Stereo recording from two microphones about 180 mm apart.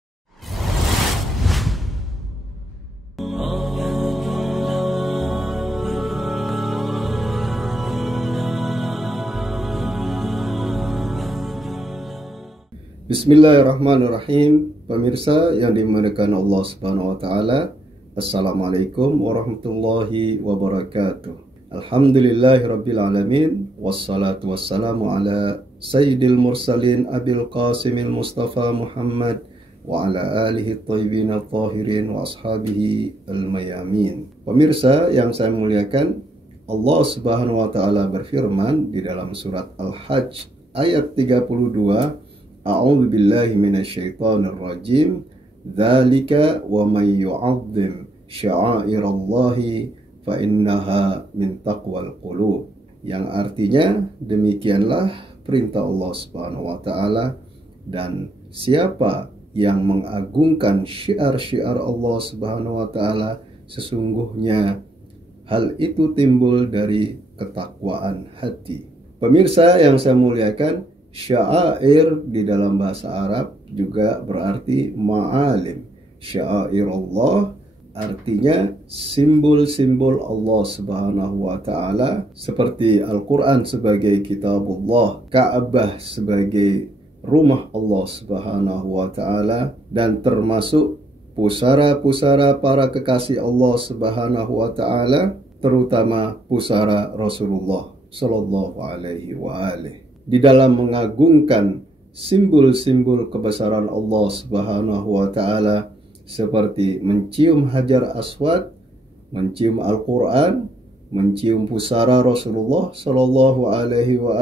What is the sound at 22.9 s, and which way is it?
Speech, 30° right (ahead or behind).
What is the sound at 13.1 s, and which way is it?
Speech, 30° right (ahead or behind).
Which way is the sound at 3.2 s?
Centre (ahead or behind).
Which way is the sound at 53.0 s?
30° right (ahead or behind).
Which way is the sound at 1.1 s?
Centre (ahead or behind).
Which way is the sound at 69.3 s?
30° right (ahead or behind).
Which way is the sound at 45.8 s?
30° right (ahead or behind).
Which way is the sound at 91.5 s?
30° right (ahead or behind).